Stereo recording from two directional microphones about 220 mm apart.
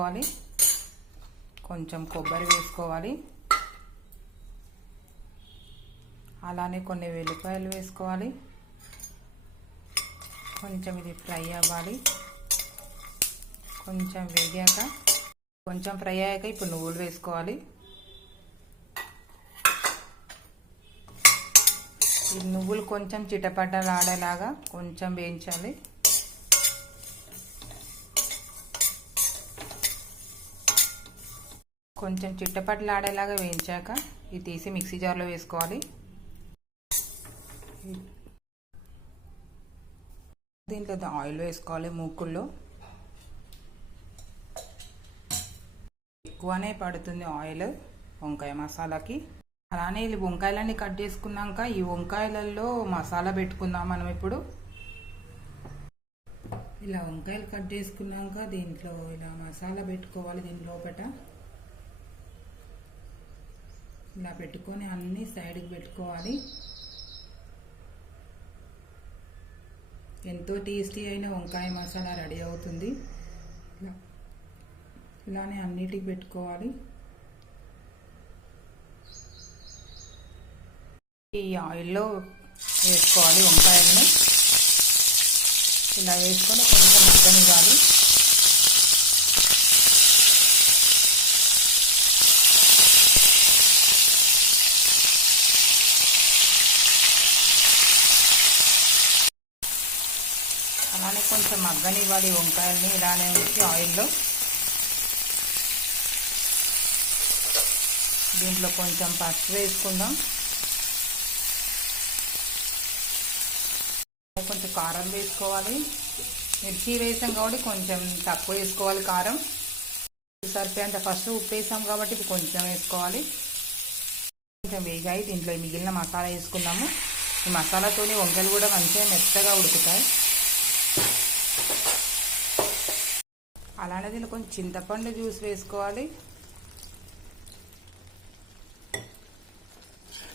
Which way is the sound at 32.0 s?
Centre (ahead or behind).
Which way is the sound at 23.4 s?
5° left (ahead or behind).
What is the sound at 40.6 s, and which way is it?
Speech, centre (ahead or behind).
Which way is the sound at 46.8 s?
5° right (ahead or behind).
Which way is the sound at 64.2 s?
40° left (ahead or behind).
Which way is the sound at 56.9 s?
40° left (ahead or behind).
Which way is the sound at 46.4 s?
5° right (ahead or behind).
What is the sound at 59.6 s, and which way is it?
Speech, 40° left (ahead or behind).